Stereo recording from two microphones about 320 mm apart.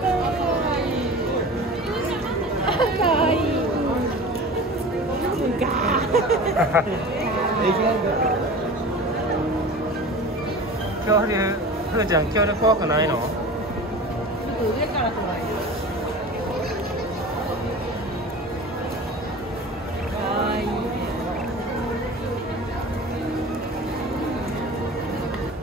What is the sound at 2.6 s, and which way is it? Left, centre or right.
Chatter, centre.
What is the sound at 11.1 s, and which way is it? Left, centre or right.
Speech, centre.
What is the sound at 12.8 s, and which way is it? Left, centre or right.
A man's voice, centre.